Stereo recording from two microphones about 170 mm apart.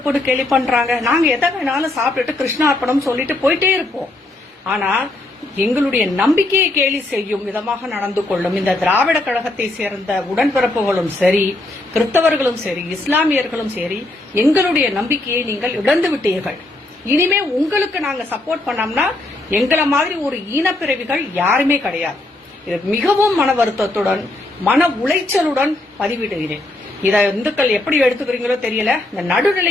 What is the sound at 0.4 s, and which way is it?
A woman's voice, centre (ahead or behind).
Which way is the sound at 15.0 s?
15° right (ahead or behind).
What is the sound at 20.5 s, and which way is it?
A woman's voice, 15° right (ahead or behind).